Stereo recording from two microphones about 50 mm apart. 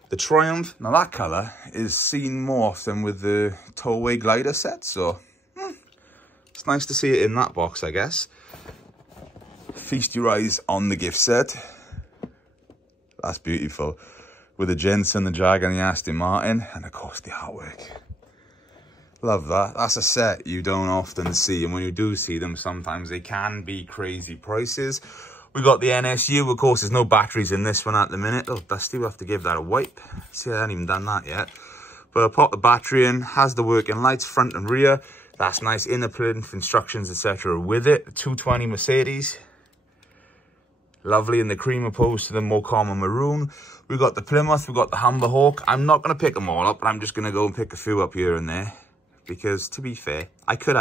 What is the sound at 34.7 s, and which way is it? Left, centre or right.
Speech, left.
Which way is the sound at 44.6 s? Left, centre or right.
Left.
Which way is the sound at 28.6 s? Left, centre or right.
Left.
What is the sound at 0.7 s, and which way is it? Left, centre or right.
Speech, left.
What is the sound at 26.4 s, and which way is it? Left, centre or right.
Speech, left.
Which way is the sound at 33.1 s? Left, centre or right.
Left.